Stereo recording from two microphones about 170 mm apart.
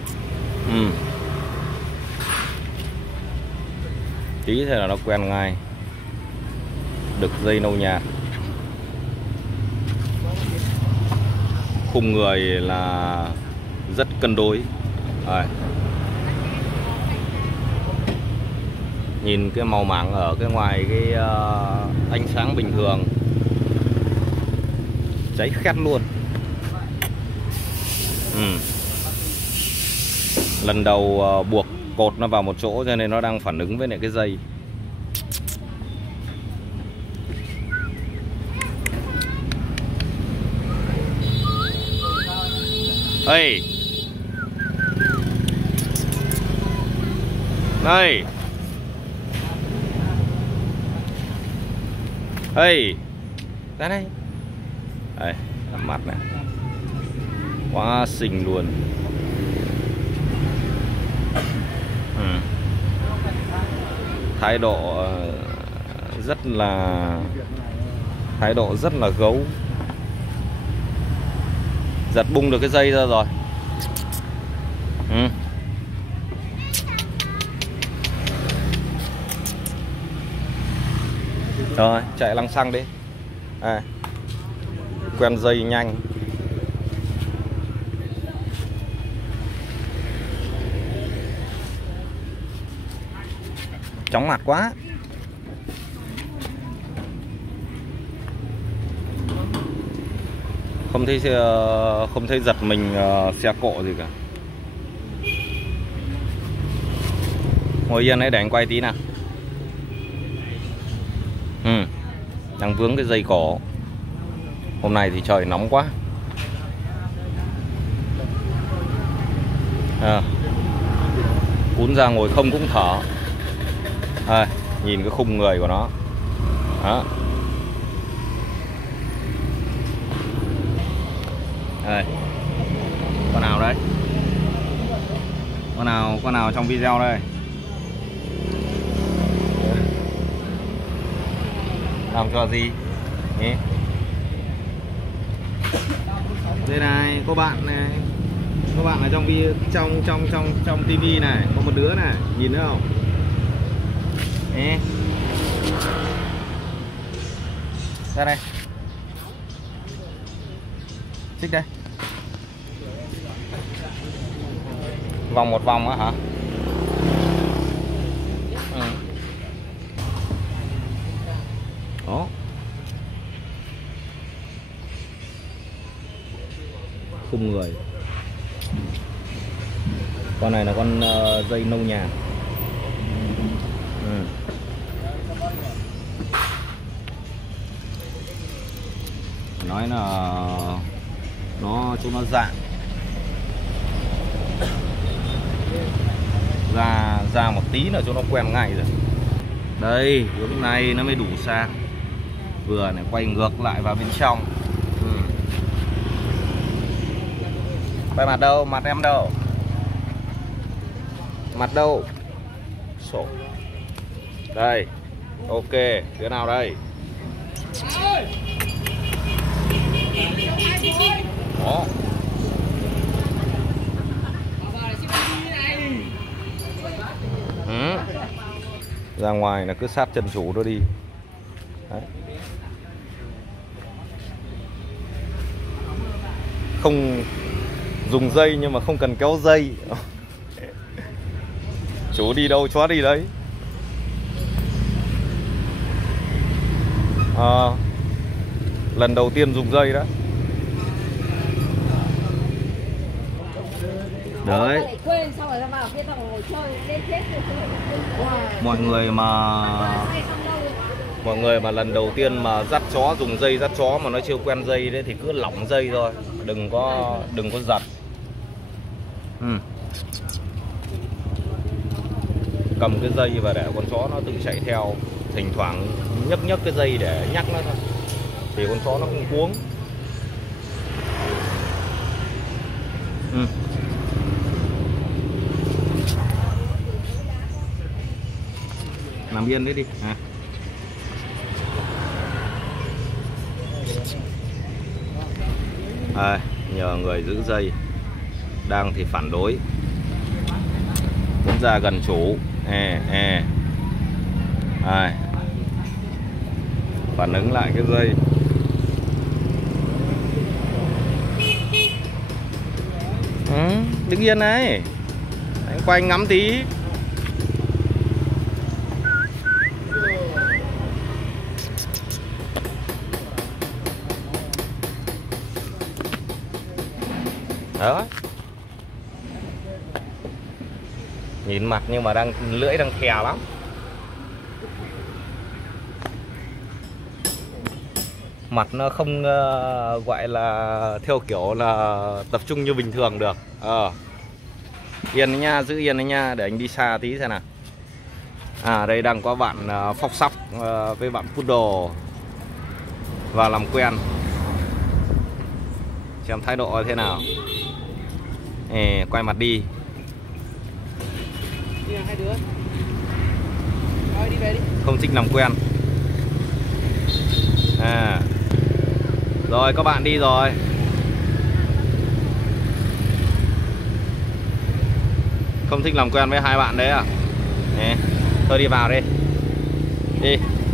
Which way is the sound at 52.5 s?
5° left (ahead or behind).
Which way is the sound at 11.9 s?
5° left (ahead or behind).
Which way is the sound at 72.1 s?
Centre (ahead or behind).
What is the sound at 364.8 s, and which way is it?
Speech, centre (ahead or behind).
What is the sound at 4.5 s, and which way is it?
Speech, centre (ahead or behind).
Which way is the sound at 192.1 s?
5° right (ahead or behind).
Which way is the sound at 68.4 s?
5° left (ahead or behind).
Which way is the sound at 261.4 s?
5° left (ahead or behind).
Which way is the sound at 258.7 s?
15° right (ahead or behind).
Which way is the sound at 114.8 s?
Centre (ahead or behind).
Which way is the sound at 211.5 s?
25° left (ahead or behind).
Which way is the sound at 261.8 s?
5° left (ahead or behind).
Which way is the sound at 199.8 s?
5° right (ahead or behind).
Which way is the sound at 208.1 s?
25° left (ahead or behind).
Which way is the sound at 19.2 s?
Centre (ahead or behind).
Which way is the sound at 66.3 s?
5° left (ahead or behind).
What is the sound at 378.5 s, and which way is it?
Speech, 5° left (ahead or behind).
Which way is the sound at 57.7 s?
Centre (ahead or behind).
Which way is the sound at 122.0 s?
Centre (ahead or behind).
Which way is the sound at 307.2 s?
10° left (ahead or behind).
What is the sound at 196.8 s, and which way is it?
Speech, centre (ahead or behind).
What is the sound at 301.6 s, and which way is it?
Speech, 5° left (ahead or behind).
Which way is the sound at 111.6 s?
Centre (ahead or behind).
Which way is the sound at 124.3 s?
Centre (ahead or behind).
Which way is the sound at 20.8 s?
10° left (ahead or behind).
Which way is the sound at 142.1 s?
10° left (ahead or behind).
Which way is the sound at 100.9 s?
Centre (ahead or behind).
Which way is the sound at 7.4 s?
5° right (ahead or behind).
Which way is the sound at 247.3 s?
Centre (ahead or behind).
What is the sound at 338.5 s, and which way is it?
Speech, 10° right (ahead or behind).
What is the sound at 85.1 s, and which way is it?
Speech, centre (ahead or behind).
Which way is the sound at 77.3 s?
Centre (ahead or behind).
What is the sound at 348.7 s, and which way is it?
Speech, centre (ahead or behind).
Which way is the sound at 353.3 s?
Centre (ahead or behind).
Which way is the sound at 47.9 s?
Centre (ahead or behind).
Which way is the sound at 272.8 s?
5° right (ahead or behind).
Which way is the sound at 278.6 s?
15° left (ahead or behind).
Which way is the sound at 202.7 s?
Centre (ahead or behind).